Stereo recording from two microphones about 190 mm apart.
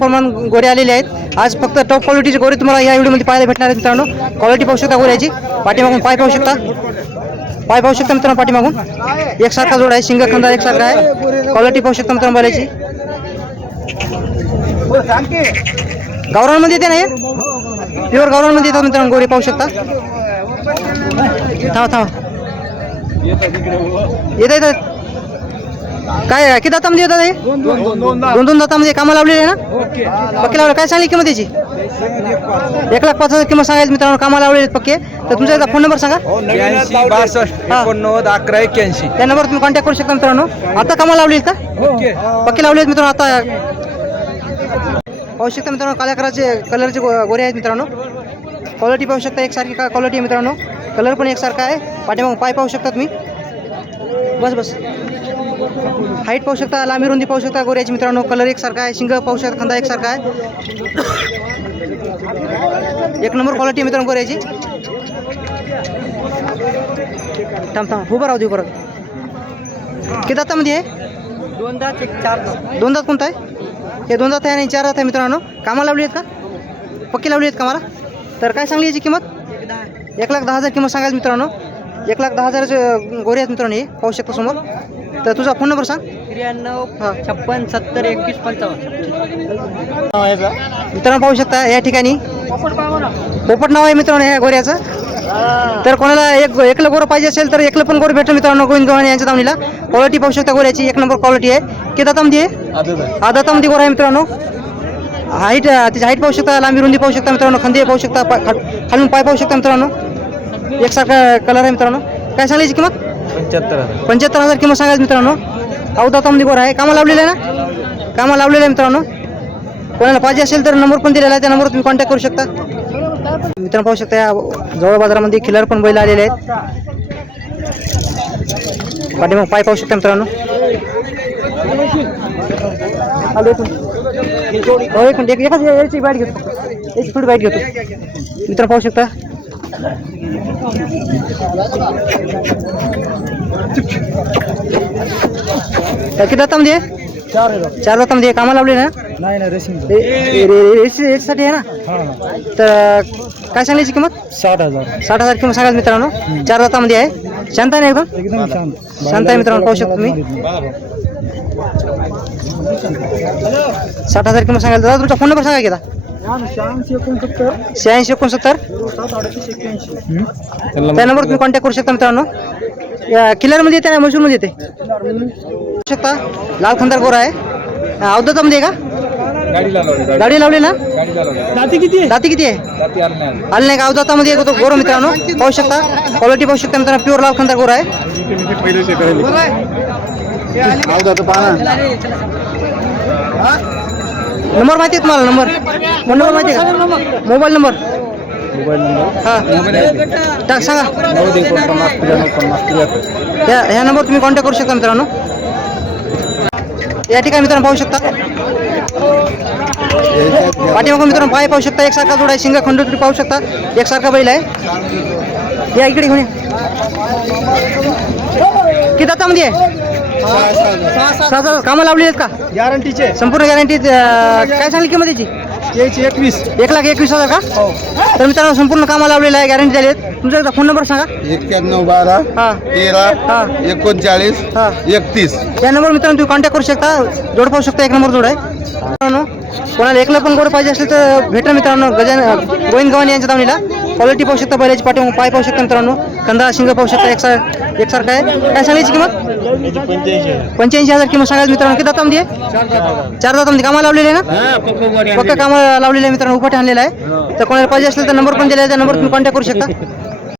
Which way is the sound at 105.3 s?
Centre (ahead or behind).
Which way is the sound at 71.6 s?
10° right (ahead or behind).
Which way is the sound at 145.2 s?
55° right (ahead or behind).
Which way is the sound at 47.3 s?
Centre (ahead or behind).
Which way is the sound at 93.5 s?
Centre (ahead or behind).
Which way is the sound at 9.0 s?
15° left (ahead or behind).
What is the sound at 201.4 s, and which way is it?
Speech, 60° right (ahead or behind).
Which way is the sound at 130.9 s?
60° right (ahead or behind).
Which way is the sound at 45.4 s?
5° left (ahead or behind).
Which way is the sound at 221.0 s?
30° right (ahead or behind).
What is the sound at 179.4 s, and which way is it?
Speech, 35° right (ahead or behind).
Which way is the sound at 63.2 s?
Centre (ahead or behind).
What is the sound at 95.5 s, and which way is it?
A man's voice, 10° right (ahead or behind).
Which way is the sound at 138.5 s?
5° left (ahead or behind).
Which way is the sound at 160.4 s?
35° right (ahead or behind).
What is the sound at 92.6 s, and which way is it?
A man's voice, 15° right (ahead or behind).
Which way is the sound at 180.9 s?
30° right (ahead or behind).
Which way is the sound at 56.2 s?
5° right (ahead or behind).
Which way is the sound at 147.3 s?
25° right (ahead or behind).